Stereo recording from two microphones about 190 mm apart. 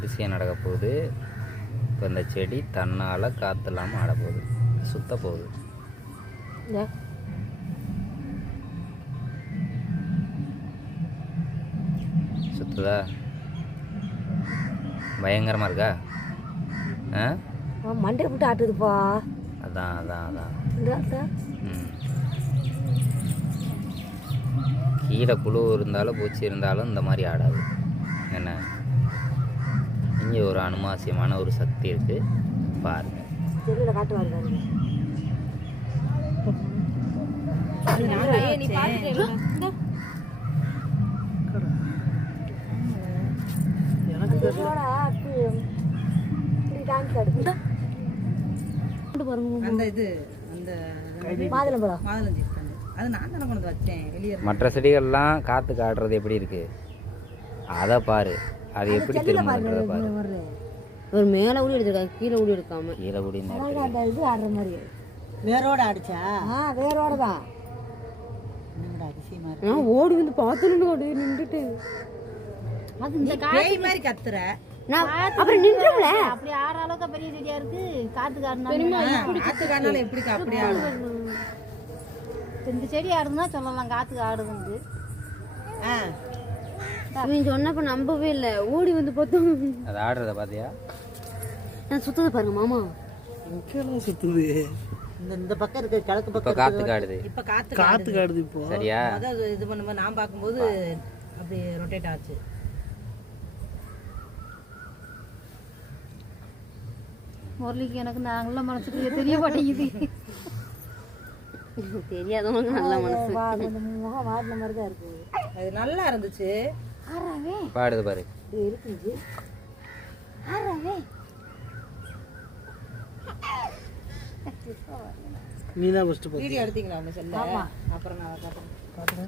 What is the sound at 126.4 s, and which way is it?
A woman's voice, 45° right (ahead or behind).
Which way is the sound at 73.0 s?
10° right (ahead or behind).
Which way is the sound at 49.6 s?
50° right (ahead or behind).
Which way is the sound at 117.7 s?
5° right (ahead or behind).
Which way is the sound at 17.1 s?
5° left (ahead or behind).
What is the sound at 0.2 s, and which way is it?
Speech, 10° left (ahead or behind).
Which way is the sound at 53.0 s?
50° right (ahead or behind).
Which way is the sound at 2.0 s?
10° left (ahead or behind).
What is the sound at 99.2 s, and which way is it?
Speech, 50° right (ahead or behind).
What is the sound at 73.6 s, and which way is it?
A woman's voice, 65° right (ahead or behind).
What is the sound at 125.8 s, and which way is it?
Speech, 50° left (ahead or behind).